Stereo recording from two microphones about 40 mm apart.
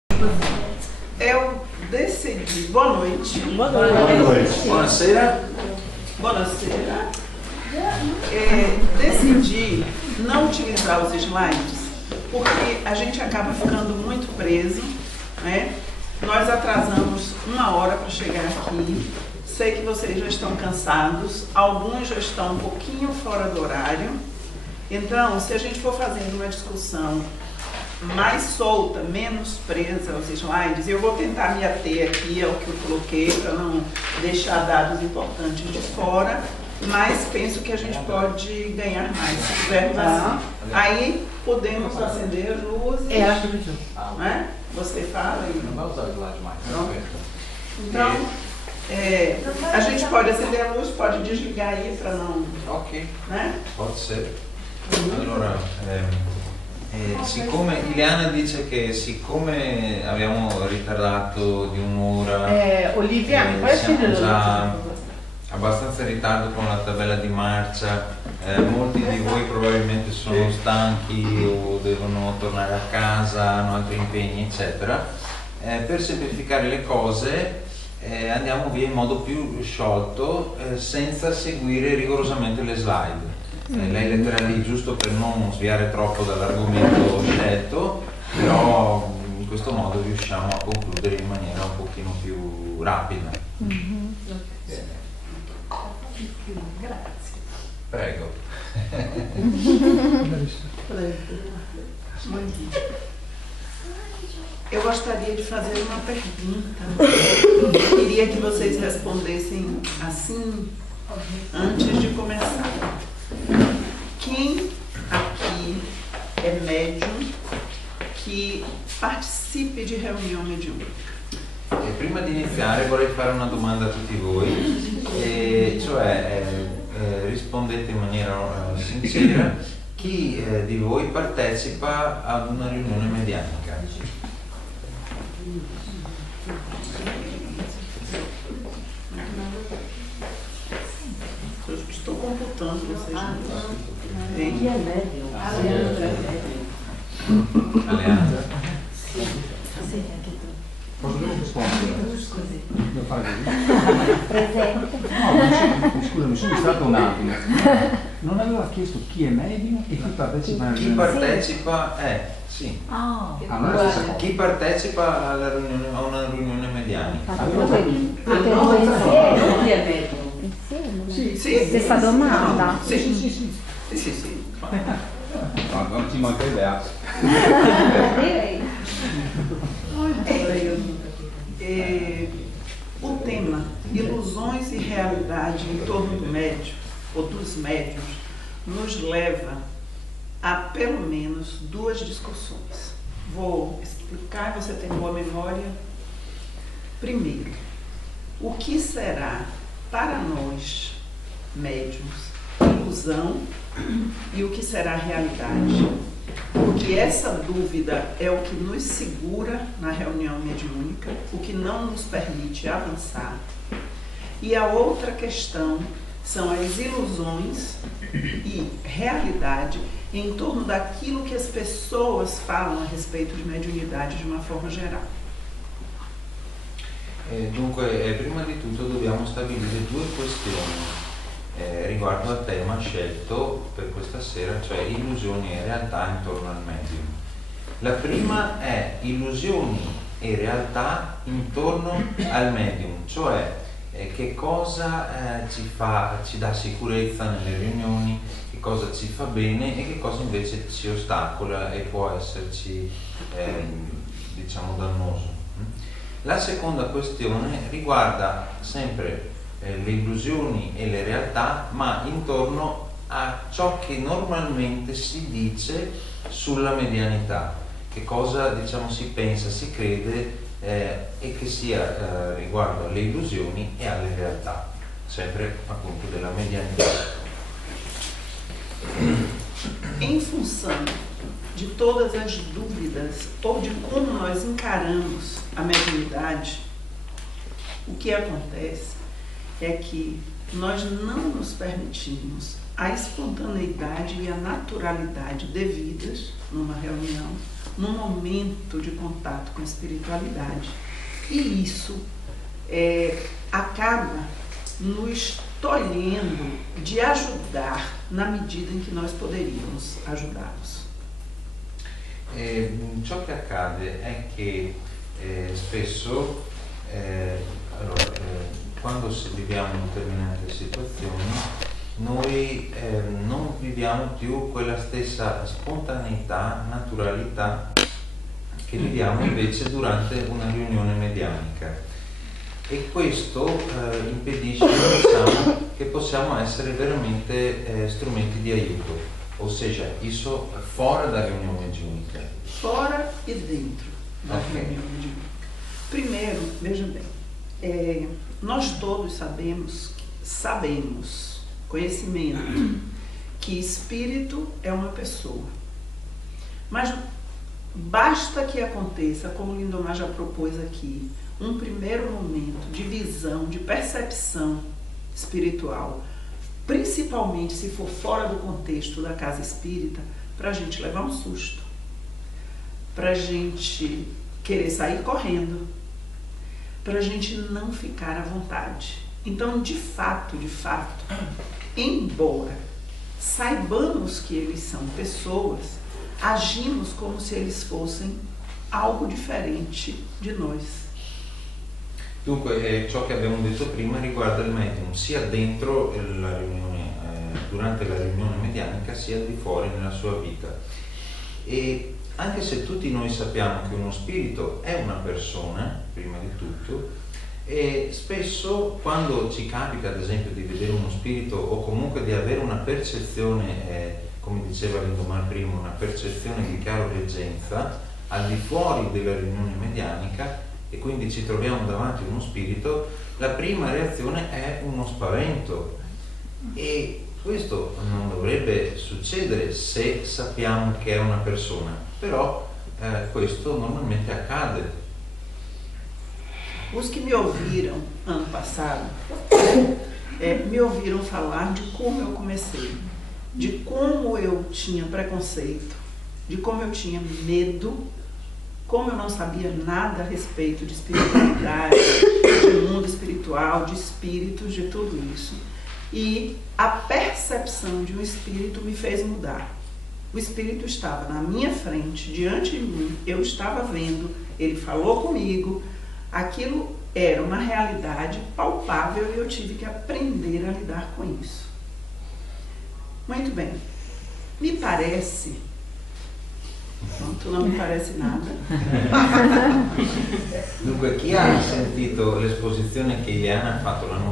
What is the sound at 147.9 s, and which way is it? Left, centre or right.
Speech, centre.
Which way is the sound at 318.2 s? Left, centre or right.
Centre.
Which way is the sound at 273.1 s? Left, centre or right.
Left.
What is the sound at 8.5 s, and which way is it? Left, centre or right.
Speech, centre.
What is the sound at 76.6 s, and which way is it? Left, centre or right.
A man's voice, centre.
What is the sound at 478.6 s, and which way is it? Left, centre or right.
Speech, left.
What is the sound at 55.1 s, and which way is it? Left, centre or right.
Speech, centre.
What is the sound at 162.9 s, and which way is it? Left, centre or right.
A woman's voice, left.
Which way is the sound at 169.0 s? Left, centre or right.
Left.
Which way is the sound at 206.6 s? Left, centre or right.
Centre.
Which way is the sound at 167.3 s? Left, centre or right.
Left.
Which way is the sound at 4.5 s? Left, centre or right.
Left.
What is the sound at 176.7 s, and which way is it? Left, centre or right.
A man's voice, centre.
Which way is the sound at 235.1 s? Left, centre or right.
Left.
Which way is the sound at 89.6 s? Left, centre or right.
Centre.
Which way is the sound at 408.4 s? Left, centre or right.
Centre.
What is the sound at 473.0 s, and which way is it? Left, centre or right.
A man's voice, centre.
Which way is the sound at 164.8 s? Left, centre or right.
Centre.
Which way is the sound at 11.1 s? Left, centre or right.
Centre.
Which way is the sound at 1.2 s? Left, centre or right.
Centre.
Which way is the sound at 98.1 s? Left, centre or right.
Centre.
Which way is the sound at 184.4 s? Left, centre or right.
Centre.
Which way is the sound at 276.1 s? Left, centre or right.
Centre.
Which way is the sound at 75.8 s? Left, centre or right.
Left.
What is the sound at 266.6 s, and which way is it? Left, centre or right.
Speech, centre.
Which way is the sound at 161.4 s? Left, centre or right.
Left.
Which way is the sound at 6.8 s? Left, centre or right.
Centre.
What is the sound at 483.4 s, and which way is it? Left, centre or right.
Speech, centre.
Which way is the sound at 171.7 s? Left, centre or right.
Left.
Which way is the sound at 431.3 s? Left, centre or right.
Left.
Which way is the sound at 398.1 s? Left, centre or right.
Centre.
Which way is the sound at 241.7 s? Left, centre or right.
Left.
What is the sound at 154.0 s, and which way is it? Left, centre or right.
Chuckle, centre.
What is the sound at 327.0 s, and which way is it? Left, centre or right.
Speech, centre.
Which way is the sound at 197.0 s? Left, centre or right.
Centre.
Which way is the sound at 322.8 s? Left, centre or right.
Centre.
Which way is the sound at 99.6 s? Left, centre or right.
Left.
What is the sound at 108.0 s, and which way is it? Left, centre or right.
Speech, centre.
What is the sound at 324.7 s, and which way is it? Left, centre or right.
Speech, left.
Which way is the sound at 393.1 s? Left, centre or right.
Centre.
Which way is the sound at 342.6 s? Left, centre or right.
Centre.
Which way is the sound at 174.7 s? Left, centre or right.
Left.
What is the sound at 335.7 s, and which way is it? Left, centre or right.
Speech, left.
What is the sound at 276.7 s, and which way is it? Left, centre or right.
Throat clearing, left.